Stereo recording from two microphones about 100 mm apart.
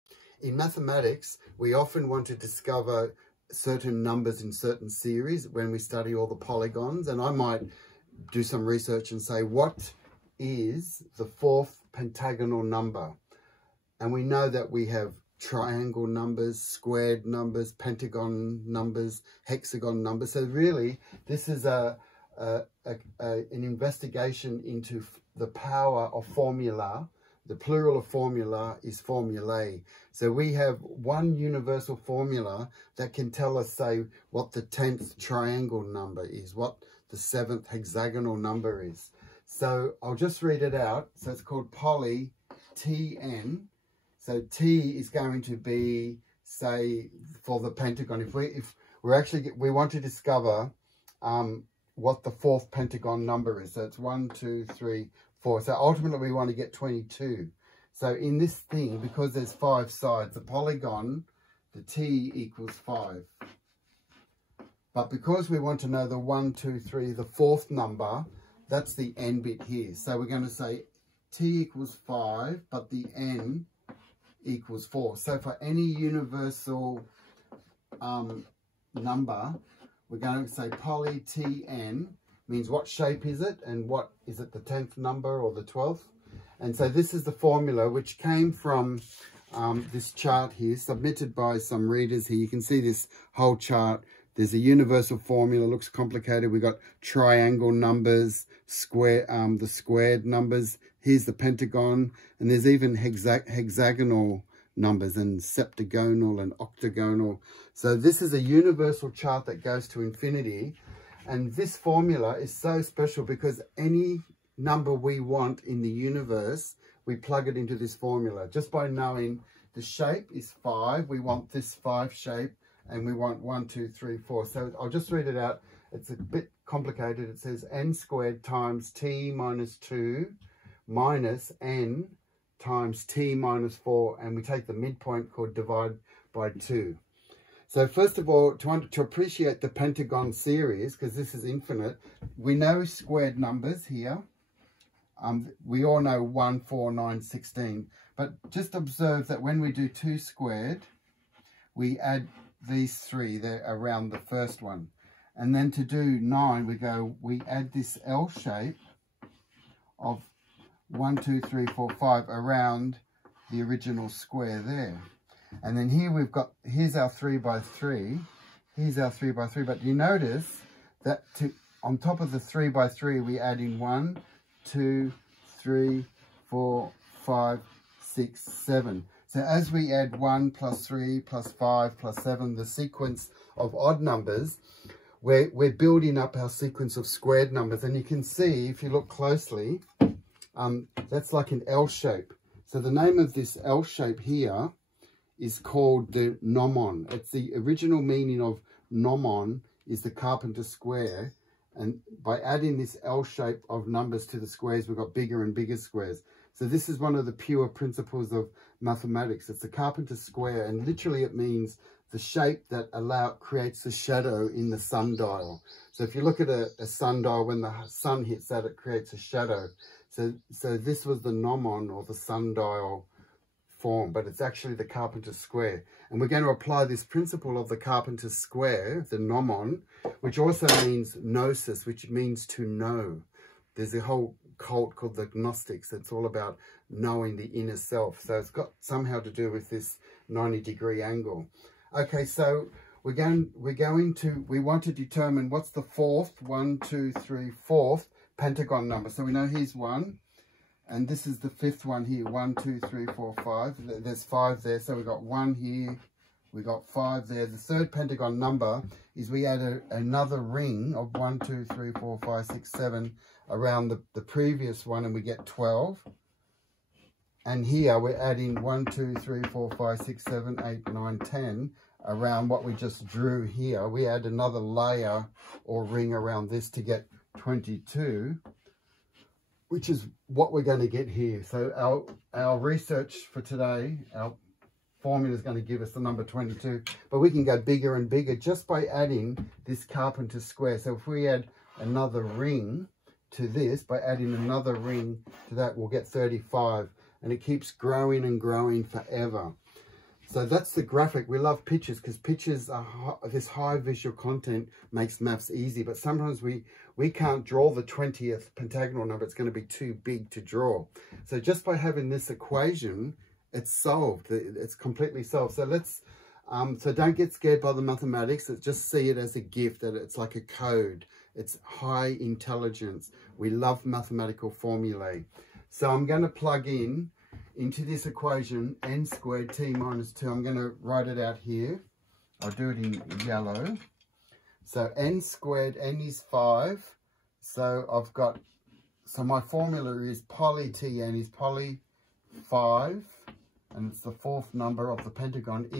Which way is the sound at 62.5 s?
30° right (ahead or behind).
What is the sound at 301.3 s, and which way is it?
Speech, 25° right (ahead or behind).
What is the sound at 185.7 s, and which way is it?
Speech, 35° right (ahead or behind).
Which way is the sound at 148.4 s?
30° right (ahead or behind).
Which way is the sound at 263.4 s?
75° right (ahead or behind).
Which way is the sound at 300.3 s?
60° right (ahead or behind).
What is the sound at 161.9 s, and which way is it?
Speech, 35° right (ahead or behind).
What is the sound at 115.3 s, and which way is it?
Speech, 30° right (ahead or behind).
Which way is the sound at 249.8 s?
55° right (ahead or behind).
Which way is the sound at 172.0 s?
20° right (ahead or behind).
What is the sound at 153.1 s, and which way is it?
Speech, 70° right (ahead or behind).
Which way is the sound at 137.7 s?
70° right (ahead or behind).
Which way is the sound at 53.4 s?
40° right (ahead or behind).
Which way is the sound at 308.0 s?
5° right (ahead or behind).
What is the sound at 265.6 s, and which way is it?
Speech, 50° right (ahead or behind).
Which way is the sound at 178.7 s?
20° right (ahead or behind).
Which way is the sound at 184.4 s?
35° right (ahead or behind).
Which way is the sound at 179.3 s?
30° right (ahead or behind).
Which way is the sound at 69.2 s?
35° right (ahead or behind).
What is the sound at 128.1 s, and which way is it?
Speech, 35° right (ahead or behind).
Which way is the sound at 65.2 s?
35° right (ahead or behind).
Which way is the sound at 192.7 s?
60° right (ahead or behind).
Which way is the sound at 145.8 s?
85° right.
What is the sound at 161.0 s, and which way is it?
Speech, 30° right (ahead or behind).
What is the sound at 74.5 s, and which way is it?
Speech, 30° right (ahead or behind).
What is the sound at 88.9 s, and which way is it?
Speech, centre (ahead or behind).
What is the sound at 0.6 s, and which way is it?
Speech, 35° right (ahead or behind).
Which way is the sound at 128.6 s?
20° right (ahead or behind).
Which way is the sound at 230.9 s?
25° right (ahead or behind).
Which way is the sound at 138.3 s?
75° right (ahead or behind).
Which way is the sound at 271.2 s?
30° right (ahead or behind).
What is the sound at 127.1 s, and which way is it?
Speech, 15° right (ahead or behind).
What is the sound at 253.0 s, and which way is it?
Speech, 30° right (ahead or behind).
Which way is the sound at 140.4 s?
35° right (ahead or behind).